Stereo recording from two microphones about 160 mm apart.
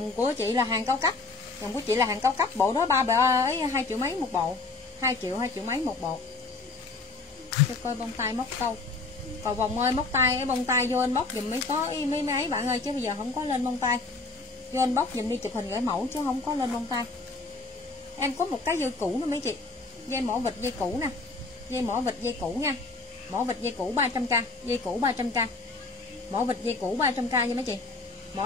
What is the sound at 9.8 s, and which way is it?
A woman's voice, 15° right (ahead or behind).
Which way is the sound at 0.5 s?
15° right (ahead or behind).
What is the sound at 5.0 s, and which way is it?
A woman's voice, 20° right (ahead or behind).